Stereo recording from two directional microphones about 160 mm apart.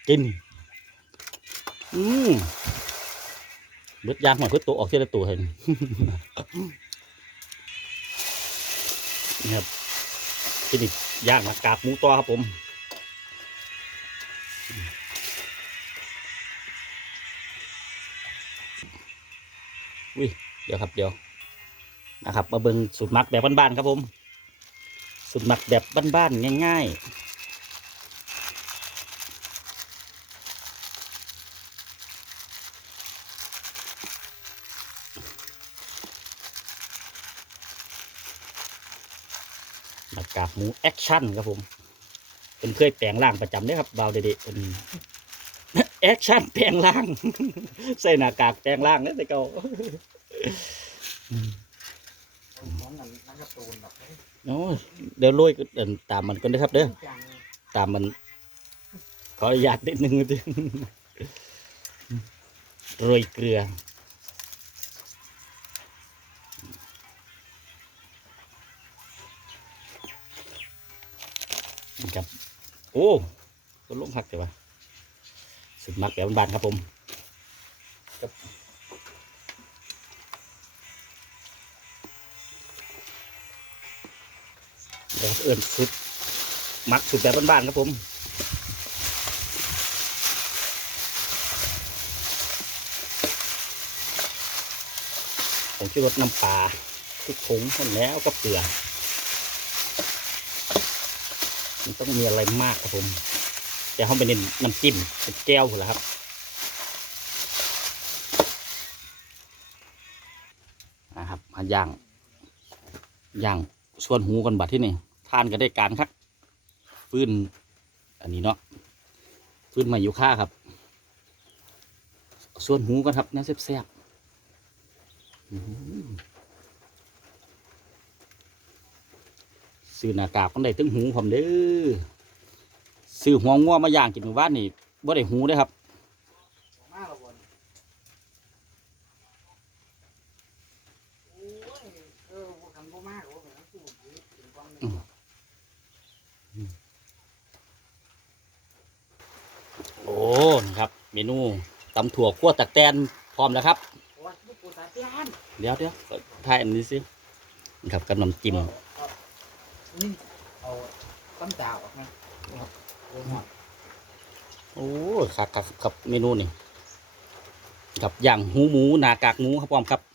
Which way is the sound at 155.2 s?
40° right (ahead or behind).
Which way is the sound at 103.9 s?
55° right (ahead or behind).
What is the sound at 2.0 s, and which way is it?
Speech, 30° right (ahead or behind).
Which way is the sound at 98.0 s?
55° right (ahead or behind).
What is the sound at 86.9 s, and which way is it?
Speech, 65° right (ahead or behind).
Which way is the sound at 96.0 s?
55° right (ahead or behind).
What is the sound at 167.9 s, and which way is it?
Speech, 35° right (ahead or behind).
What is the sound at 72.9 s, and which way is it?
Speech, 45° right (ahead or behind).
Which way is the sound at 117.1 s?
35° right (ahead or behind).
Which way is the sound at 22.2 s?
20° right (ahead or behind).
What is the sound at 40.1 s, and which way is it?
Speech, 35° right (ahead or behind).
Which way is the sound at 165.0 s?
25° right (ahead or behind).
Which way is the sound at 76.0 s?
45° right (ahead or behind).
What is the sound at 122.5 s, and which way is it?
Speech, 40° right (ahead or behind).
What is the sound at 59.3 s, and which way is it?
Speech, 50° right (ahead or behind).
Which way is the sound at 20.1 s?
30° right (ahead or behind).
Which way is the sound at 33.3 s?
20° right (ahead or behind).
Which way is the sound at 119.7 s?
35° right (ahead or behind).